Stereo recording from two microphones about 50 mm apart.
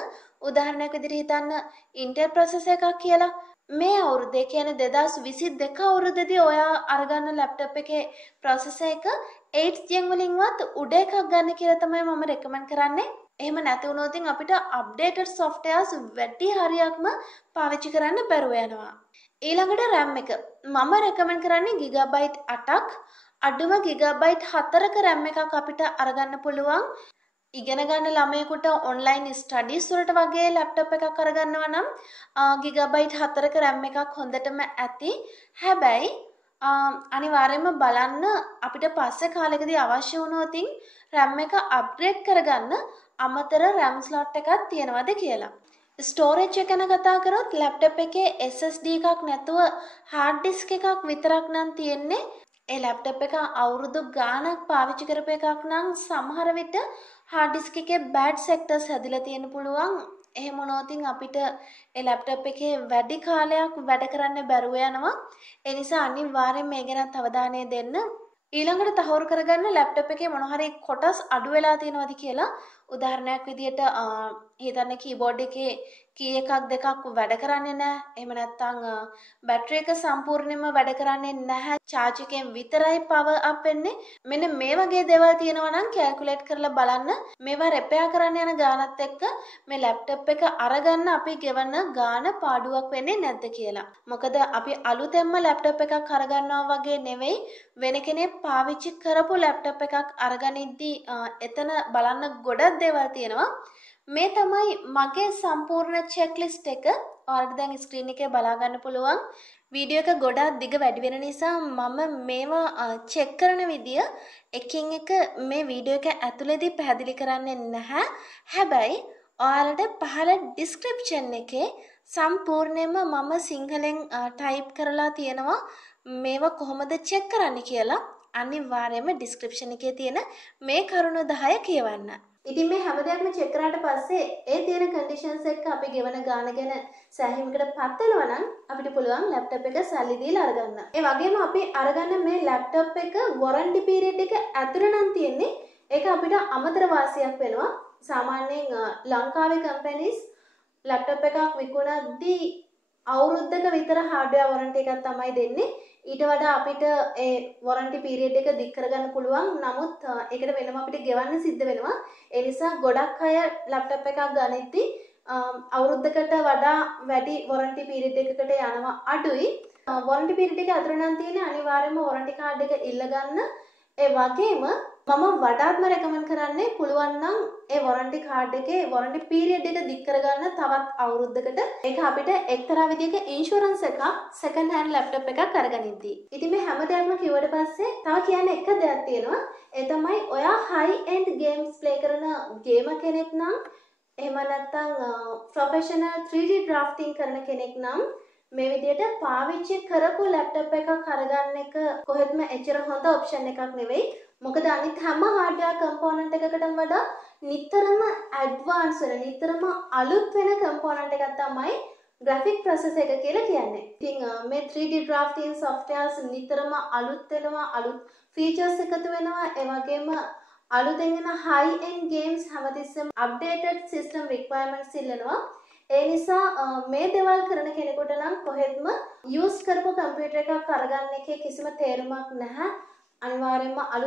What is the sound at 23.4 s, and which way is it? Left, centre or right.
A woman's voice, centre.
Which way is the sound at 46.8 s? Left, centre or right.
Centre.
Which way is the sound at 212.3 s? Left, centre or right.
Centre.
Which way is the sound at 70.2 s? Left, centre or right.
Centre.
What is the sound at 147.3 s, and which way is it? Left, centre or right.
A woman's voice, centre.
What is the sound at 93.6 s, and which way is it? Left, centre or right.
A woman's voice, left.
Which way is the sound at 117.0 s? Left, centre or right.
Centre.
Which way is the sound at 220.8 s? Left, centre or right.
Centre.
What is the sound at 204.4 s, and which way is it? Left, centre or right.
A woman's voice, centre.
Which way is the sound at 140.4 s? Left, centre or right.
Centre.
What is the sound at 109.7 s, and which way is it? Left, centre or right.
A woman's voice, centre.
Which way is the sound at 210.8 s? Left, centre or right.
Centre.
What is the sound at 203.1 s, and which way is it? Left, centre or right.
A woman's voice, centre.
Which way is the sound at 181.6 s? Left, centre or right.
Centre.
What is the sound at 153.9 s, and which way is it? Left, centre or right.
A woman's voice, centre.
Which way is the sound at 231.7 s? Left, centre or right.
Centre.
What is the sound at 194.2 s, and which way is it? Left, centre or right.
A woman's voice, centre.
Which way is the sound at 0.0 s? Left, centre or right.
Centre.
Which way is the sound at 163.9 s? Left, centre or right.
Centre.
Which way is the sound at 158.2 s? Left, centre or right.
Right.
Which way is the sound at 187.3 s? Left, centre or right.
Centre.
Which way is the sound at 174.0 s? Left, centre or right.
Centre.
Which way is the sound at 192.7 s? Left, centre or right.
Centre.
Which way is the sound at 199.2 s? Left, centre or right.
Centre.